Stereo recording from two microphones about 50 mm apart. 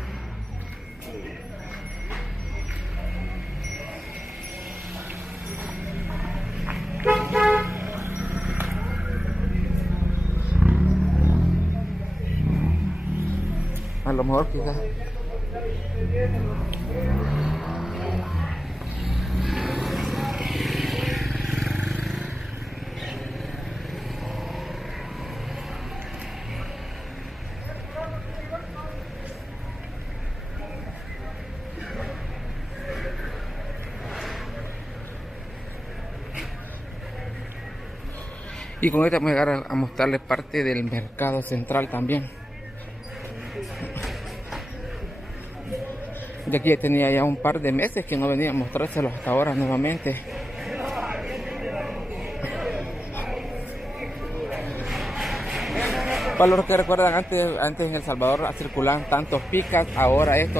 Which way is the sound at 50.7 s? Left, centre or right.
Centre.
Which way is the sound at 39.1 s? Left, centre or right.
Centre.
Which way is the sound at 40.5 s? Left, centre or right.
Centre.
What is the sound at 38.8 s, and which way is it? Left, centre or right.
Speech, left.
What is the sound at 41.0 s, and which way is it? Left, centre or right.
Speech, left.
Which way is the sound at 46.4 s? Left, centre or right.
Left.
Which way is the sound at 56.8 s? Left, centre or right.
Left.